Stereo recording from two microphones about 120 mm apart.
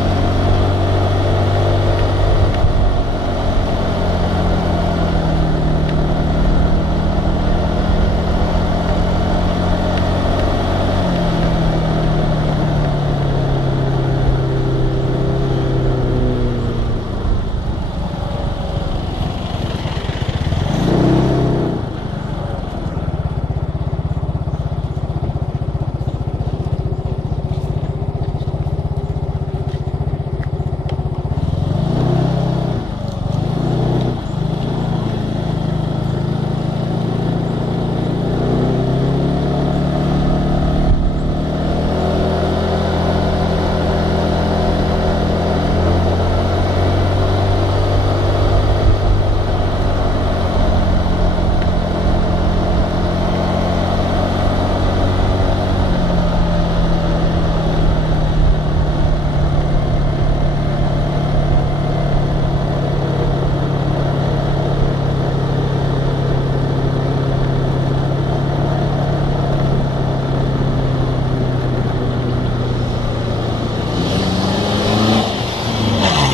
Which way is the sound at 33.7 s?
30° right (ahead or behind).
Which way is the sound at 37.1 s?
35° right (ahead or behind).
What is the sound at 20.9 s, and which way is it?
Vehicle, 30° right (ahead or behind).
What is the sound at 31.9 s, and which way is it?
Vehicle, 30° right (ahead or behind).